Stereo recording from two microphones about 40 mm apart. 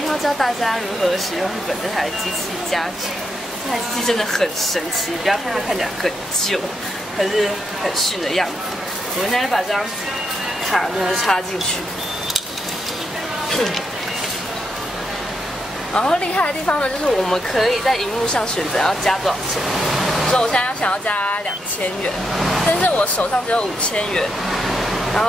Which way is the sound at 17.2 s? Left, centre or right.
Centre.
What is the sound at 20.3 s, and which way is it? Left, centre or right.
Speech, centre.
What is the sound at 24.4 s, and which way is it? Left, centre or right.
Waves, centre.